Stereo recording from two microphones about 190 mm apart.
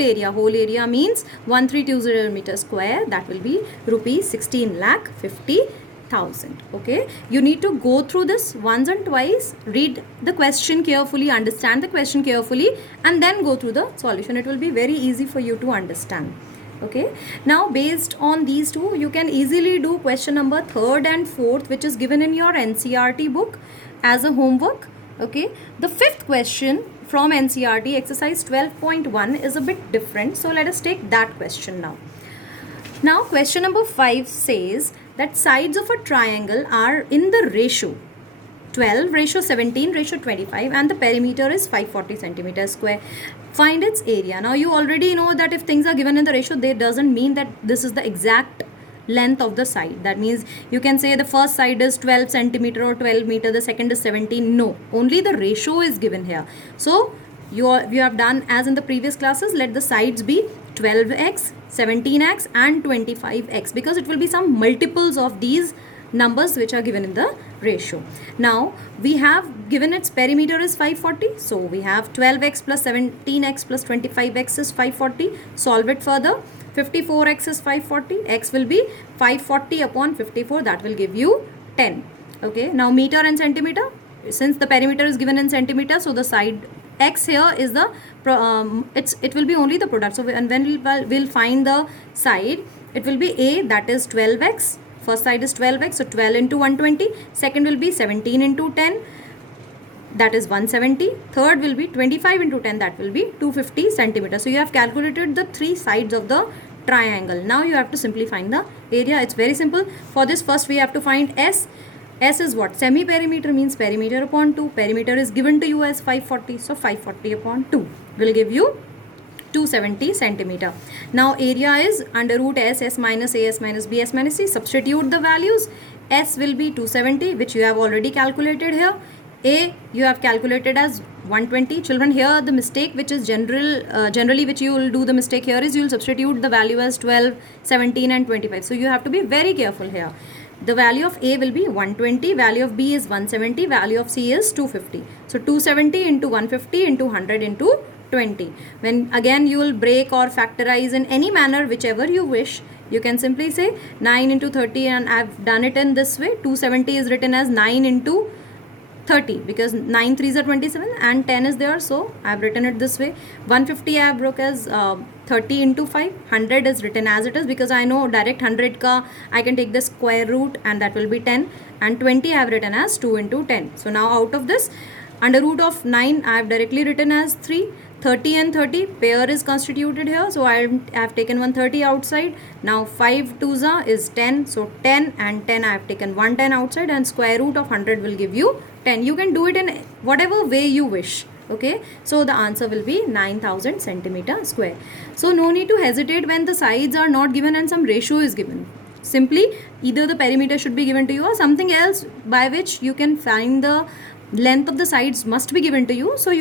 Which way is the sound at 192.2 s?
60° left (ahead or behind).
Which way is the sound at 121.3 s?
60° left (ahead or behind).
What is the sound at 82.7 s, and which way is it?
A woman's voice, 60° left (ahead or behind).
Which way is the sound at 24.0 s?
55° left (ahead or behind).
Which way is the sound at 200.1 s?
60° left (ahead or behind).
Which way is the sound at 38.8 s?
60° left (ahead or behind).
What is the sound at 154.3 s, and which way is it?
A woman's voice, 65° left (ahead or behind).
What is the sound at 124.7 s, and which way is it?
Speech, 65° left (ahead or behind).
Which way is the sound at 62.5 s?
60° left (ahead or behind).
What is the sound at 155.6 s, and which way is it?
A woman's voice, 60° left (ahead or behind).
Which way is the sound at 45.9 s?
60° left (ahead or behind).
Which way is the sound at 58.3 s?
60° left (ahead or behind).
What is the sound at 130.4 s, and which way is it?
Speech, 60° left (ahead or behind).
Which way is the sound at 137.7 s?
60° left (ahead or behind).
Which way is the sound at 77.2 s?
60° left (ahead or behind).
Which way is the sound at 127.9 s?
65° left (ahead or behind).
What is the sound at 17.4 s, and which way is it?
A woman's voice, 60° left (ahead or behind).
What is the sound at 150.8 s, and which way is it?
A woman's voice, 60° left (ahead or behind).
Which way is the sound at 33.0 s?
55° left (ahead or behind).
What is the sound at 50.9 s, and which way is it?
A woman's voice, 60° left (ahead or behind).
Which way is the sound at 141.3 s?
70° left (ahead or behind).